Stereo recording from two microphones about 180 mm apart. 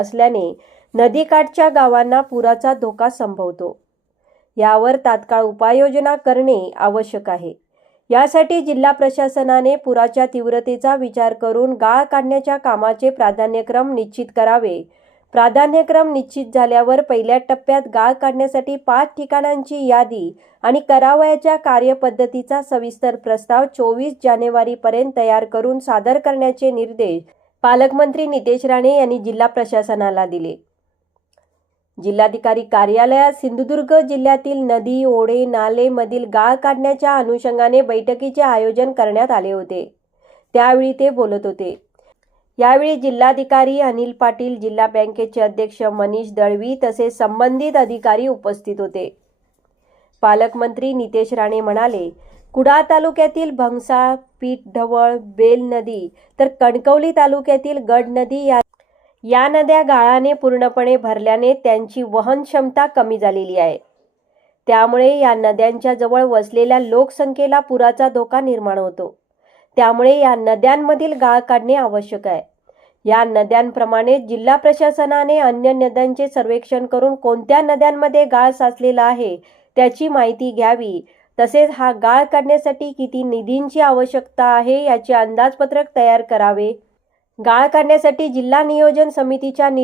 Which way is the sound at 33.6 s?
10° left (ahead or behind).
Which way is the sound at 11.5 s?
40° right (ahead or behind).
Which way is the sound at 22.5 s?
10° left (ahead or behind).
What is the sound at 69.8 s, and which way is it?
Speech, 5° left (ahead or behind).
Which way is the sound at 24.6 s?
5° left (ahead or behind).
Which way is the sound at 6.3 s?
10° left (ahead or behind).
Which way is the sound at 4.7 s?
5° left (ahead or behind).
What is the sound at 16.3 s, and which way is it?
Speech, 5° left (ahead or behind).